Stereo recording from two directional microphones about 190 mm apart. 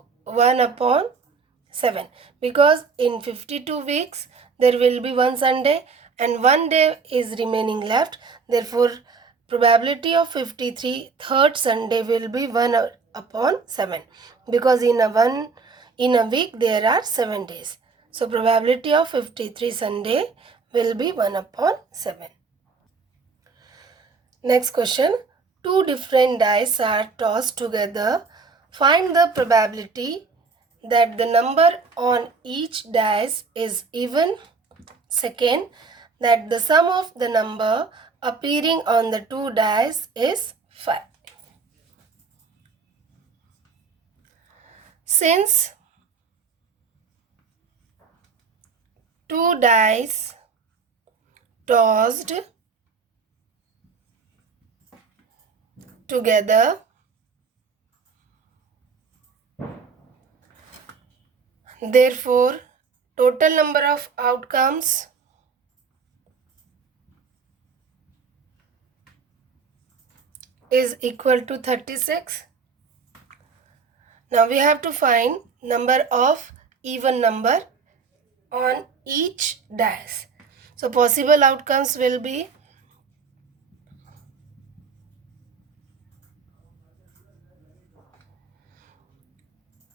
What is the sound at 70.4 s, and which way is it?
Speech, 50° right (ahead or behind).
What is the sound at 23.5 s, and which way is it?
A woman's voice, 20° right (ahead or behind).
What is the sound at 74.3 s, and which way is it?
Speech, 40° right (ahead or behind).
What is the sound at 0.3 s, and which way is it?
A woman's voice, 35° right (ahead or behind).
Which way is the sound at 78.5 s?
55° right (ahead or behind).